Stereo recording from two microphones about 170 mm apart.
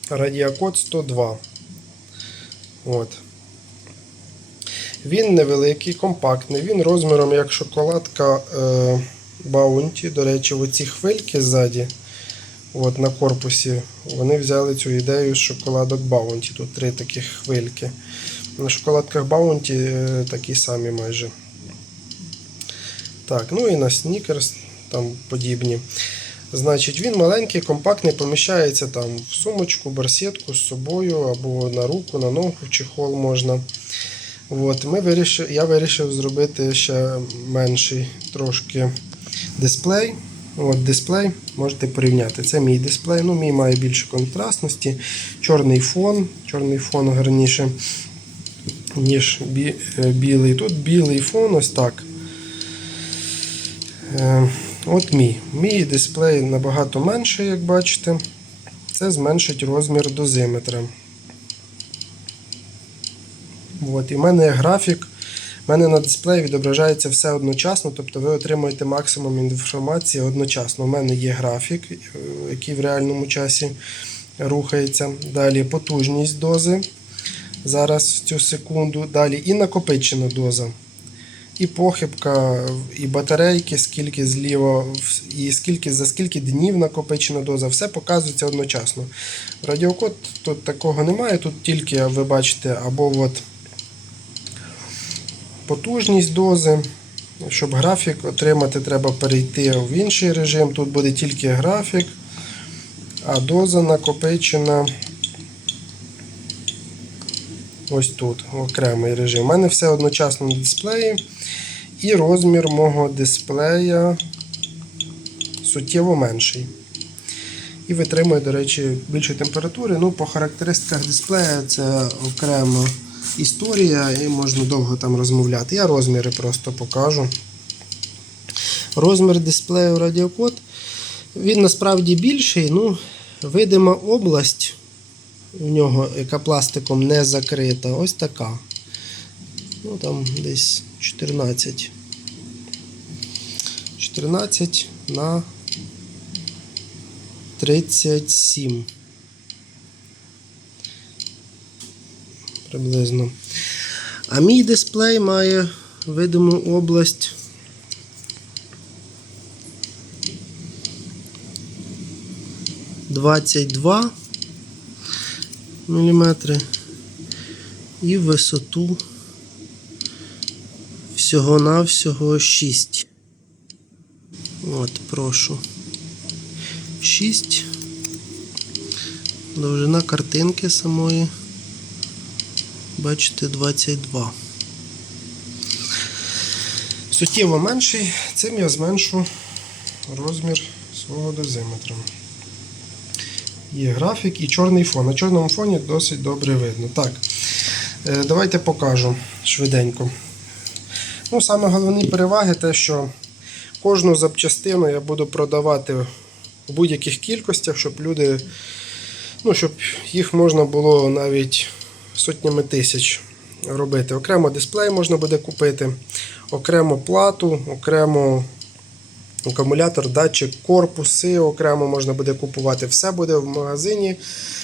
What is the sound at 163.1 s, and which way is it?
Speech, 15° left (ahead or behind).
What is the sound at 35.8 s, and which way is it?
Speech, 10° left (ahead or behind).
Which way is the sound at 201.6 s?
30° right (ahead or behind).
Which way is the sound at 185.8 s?
15° left (ahead or behind).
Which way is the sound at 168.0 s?
15° left (ahead or behind).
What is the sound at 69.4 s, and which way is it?
Speech, centre (ahead or behind).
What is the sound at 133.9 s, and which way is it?
Speech, 5° right (ahead or behind).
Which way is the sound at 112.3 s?
Centre (ahead or behind).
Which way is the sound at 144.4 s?
15° left (ahead or behind).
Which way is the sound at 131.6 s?
15° left (ahead or behind).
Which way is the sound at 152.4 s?
5° right (ahead or behind).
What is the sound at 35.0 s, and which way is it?
Speech, 10° left (ahead or behind).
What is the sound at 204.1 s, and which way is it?
Speech, 15° right (ahead or behind).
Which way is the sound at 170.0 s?
5° left (ahead or behind).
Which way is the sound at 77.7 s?
5° right (ahead or behind).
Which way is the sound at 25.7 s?
10° left (ahead or behind).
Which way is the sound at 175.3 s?
15° left (ahead or behind).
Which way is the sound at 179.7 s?
10° left (ahead or behind).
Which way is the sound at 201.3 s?
5° right (ahead or behind).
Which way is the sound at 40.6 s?
5° right (ahead or behind).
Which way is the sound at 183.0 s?
15° left (ahead or behind).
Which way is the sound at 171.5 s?
10° left (ahead or behind).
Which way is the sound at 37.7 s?
10° left (ahead or behind).